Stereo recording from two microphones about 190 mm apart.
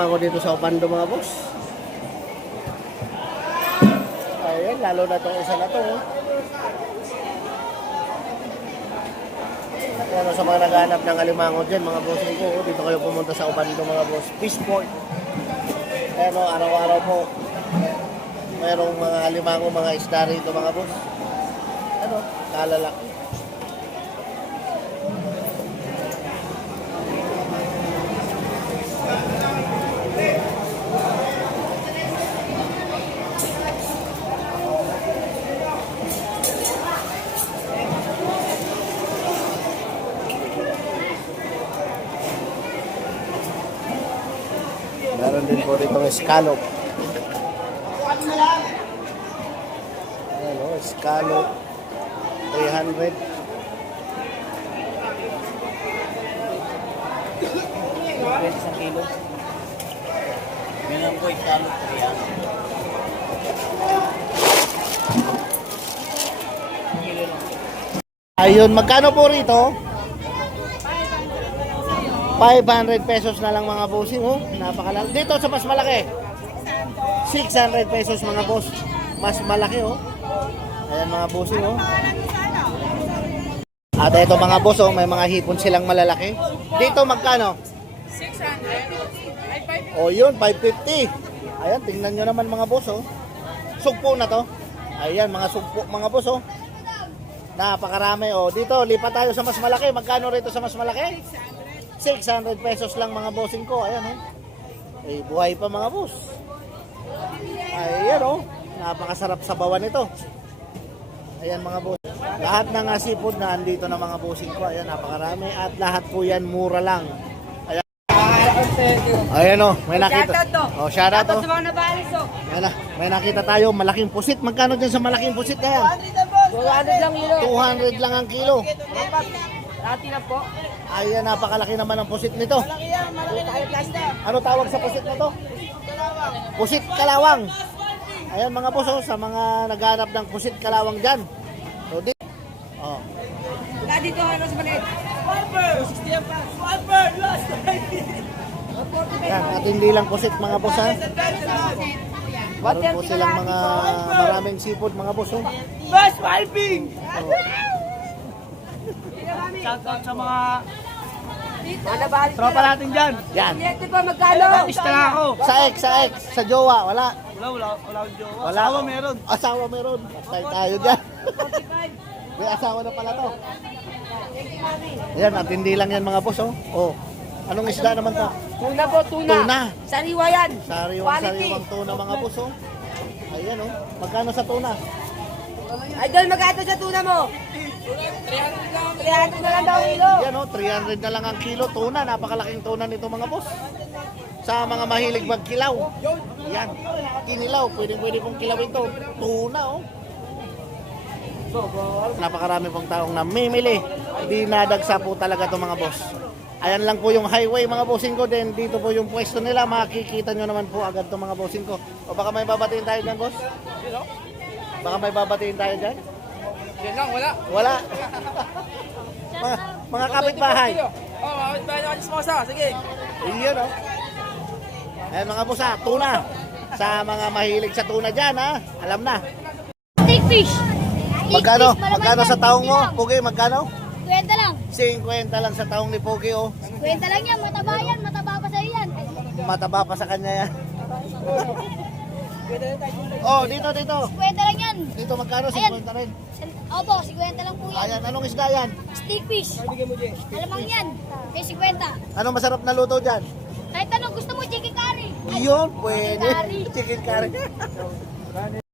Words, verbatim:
Ako dito sa Opando mga boss. Ayan, lalo na itong isa na ito. Ayan, sa mga naghahanap ng alimango dyan mga boss ko, dito kayo pumunta sa Opando mga boss. Fishport. Ayan o, araw-araw po. Mayroong mga alimango, mga isda rito mga boss. Ano, kalalaki. Meron din po dito ng scallop. Ayan o, scallop. three hundred. Isang kilo. Ganyan po, scallop three hundred. Ayun, magkano po rito? five hundred pesos na lang mga bossing, oh. Napakalaki. Dito sa mas malaki. six hundred pesos mga boss. Mas malaki, oh. Ayan mga bossing, oh. At ito mga boss, oh, may mga hipon silang malalaki. Dito magkano? six hundred. Oh, yun, five fifty. Ayan, tingnan nyo naman mga boss, oh. Sugpo na to. Ayan, mga sugpo mga boss, oh. Napakarami, oh. Dito, lipat tayo sa mas malaki. Magkano rito sa mas malaki? six hundred pesos lang mga bossing ko. Ayan, oh. Eh, buhay pa mga boss. Ayan, oh. Napakasarap sa bawan ito. Ayan mga boss. Lahat ng uh, seafood na andito na mga bossing ko. Ayan, napakarami. At lahat po yan mura lang. Ayan. Ayan, oh. May nakita. Oh, shout out, oh. Ayan, ah. May nakita tayo. Malaking pusit. Magkano din sa malaking pusit na yan? two hundred lang kilo. two hundred lang ang kilo. Dati na po. Ayan, napakalaki naman ang pusit nito. Malaki yan, malaki na plastic. Ano tawag sa pusit na to? Pusit kalawang. Ayan mga boss, oh, sa mga naghanap ng pusit kalawang dyan. So, di oh. Wala dito, ano sa maliit? Swiper! Swiper! Last time! Ayan, at hindi lang pusit mga boss, ha? Meron po silang mga maraming seafood mga boss, oh. Best swiping! Shout out sa mga tropa natin dyan. Yan. Dito pa magkano? Artista na ako. Sa ex, sa ex, sa jowa, wala. Wala, wala, wala akong jowa. Wala. Asawa meron. Asawa meron. Tayo tayo dyan. May asawa na pala to. Yan, at hindi lang yan mga boss, oh. Oh. Anong isda naman to? Tuna po, tuna. Tuna. Sariwa yan. Sariwang, sariwang tuna mga boss, oh. Ayan, oh. Magkano sa tuna? Idol, magkano sa tuna mo? three hundred na lang daw kilo. Yan, oh, three hundred na lang ang kilo. Tuna, napakalaking tuna nito mga boss. Sa mga mahilig magkilaw. Yan, kinilaw. Pwede pwede pong kilawin to. Tuna, oh. Napakarami pong taong namimili. Dinadagsa po talaga to mga boss. Ayan lang po yung highway mga bossing ko. Then dito po yung pwesto nila. Makikita nyo naman po agad to mga bossing ko. O baka may babatiin tayo dyan, boss? Baka may babatiin tayo dyan? Yan lang, wala. Wala. mga, mga kapitbahay. Oh, mga kapitbahay naman ismosa. Sige. Iyon, oh. Ayan mga boss, ha. Tuna. Sa mga mahilig sa tuna dyan, ha. Alam na. Take fish. Magkano? Magkano sa taong mo? Pugi, magkano? fifty lang. fifty lang sa taong ni Pugi, oh. fifty lang yan. Mataba yan. Mataba pa sa yan. Mataba pa sa kanya yan. Oh, dito, dito. fifty lang yan. Dito magkano? fifty rin. Opo, fifty lang po yan. Ayan, anong isda yan? Stick fish. Alamang yan. Kaya fifty. Anong masarap na luto dyan? Kahit anong gusto mo, chicken curry. Iyon, pwede. Chicken curry.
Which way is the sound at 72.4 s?
Centre (ahead or behind).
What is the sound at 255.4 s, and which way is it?
Speech, 10° left (ahead or behind).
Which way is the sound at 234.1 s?
30° left (ahead or behind).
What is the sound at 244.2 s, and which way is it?
Speech, 10° left (ahead or behind).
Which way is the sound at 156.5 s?
Centre (ahead or behind).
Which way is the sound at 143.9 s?
45° right (ahead or behind).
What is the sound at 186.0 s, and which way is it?
Speech, 10° right (ahead or behind).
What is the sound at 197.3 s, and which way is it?
Speech, 20° right (ahead or behind).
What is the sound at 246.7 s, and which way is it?
Speech, 30° left (ahead or behind).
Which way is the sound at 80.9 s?
10° right (ahead or behind).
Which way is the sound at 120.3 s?
10° left (ahead or behind).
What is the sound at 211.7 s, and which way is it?
A man's voice, centre (ahead or behind).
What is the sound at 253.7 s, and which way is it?
Speech, 5° left (ahead or behind).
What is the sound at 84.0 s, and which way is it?
Speech, 10° right (ahead or behind).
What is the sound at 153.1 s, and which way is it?
Speech, 20° right (ahead or behind).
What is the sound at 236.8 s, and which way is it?
Speech, 45° left (ahead or behind).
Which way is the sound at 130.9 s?
15° right (ahead or behind).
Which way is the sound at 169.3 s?
20° right (ahead or behind).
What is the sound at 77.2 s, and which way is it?
Speech, 10° right (ahead or behind).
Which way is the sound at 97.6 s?
15° right (ahead or behind).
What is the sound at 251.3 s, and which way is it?
A woman's voice, 30° left (ahead or behind).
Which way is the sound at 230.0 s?
5° right (ahead or behind).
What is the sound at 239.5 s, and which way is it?
Speech, 15° left (ahead or behind).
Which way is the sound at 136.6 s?
15° right (ahead or behind).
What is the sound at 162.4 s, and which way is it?
Speech, 5° left (ahead or behind).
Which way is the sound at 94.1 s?
5° right (ahead or behind).